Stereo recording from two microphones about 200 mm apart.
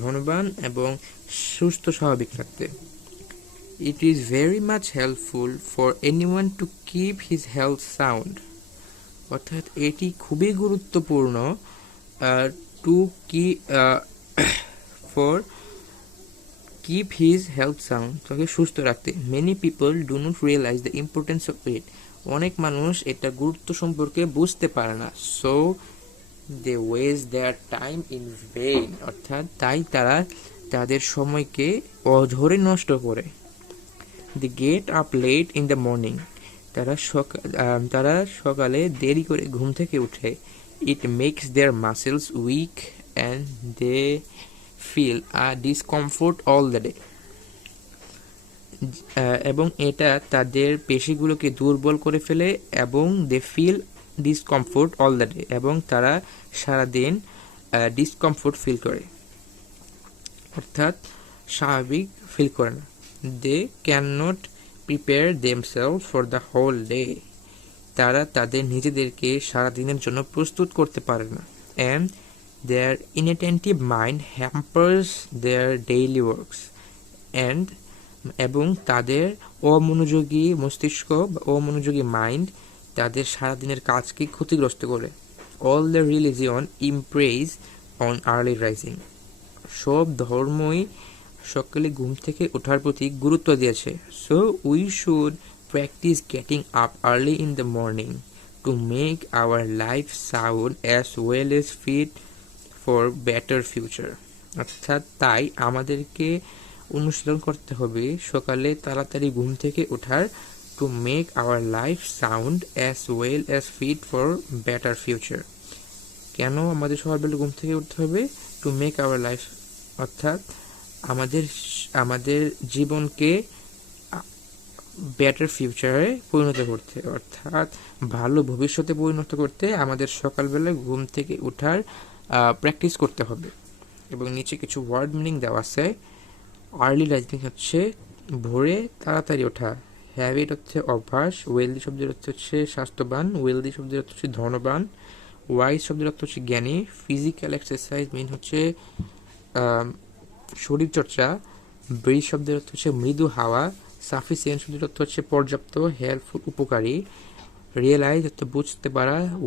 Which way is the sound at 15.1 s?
55° left (ahead or behind).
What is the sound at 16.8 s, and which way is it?
Speech, 50° left (ahead or behind).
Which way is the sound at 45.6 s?
40° left (ahead or behind).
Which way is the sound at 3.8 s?
50° left (ahead or behind).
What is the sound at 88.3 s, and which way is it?
Speech, 25° left (ahead or behind).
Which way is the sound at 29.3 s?
40° left (ahead or behind).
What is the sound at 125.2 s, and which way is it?
Speech, 35° left (ahead or behind).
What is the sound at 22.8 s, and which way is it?
Speech, 40° left (ahead or behind).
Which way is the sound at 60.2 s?
35° left (ahead or behind).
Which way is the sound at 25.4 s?
50° left (ahead or behind).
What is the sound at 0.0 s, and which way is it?
Speech, 40° left (ahead or behind).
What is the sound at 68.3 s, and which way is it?
Speech, 30° left (ahead or behind).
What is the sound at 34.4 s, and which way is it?
Speech, 40° left (ahead or behind).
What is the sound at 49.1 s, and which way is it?
Speech, 35° left (ahead or behind).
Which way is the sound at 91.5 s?
30° left (ahead or behind).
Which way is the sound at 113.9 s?
30° left (ahead or behind).